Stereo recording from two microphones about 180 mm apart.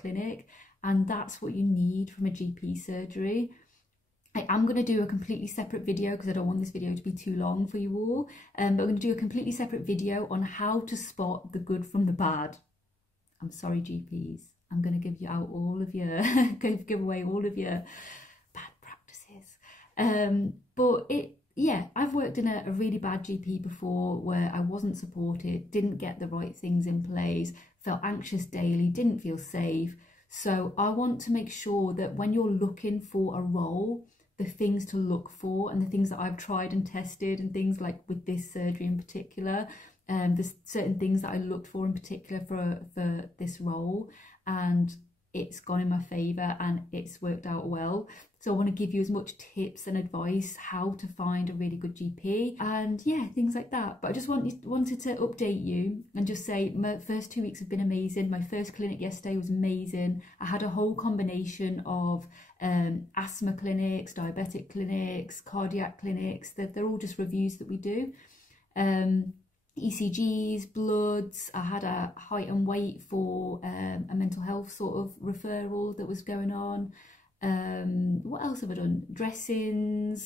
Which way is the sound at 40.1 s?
45° left (ahead or behind).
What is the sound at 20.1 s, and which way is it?
Speech, 45° left (ahead or behind).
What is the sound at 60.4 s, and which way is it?
Speech, 45° left (ahead or behind).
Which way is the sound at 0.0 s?
45° left (ahead or behind).